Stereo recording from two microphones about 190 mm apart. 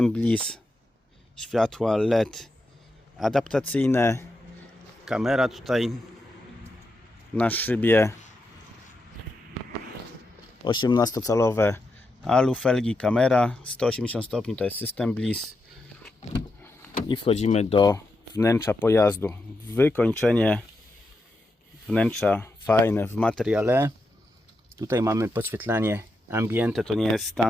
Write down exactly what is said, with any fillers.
Bliss, światła L E D adaptacyjne, kamera tutaj na szybie, osiemnastocalowe alufelgi, kamera sto osiemdziesiąt stopni, to jest system Bliss. I wchodzimy do wnętrza pojazdu. Wykończenie wnętrza fajne w materiale. Tutaj mamy podświetlanie ambiente, to nie jest stan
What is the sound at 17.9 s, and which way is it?
Speech, 15° left (ahead or behind).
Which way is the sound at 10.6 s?
25° left (ahead or behind).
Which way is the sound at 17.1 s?
35° left (ahead or behind).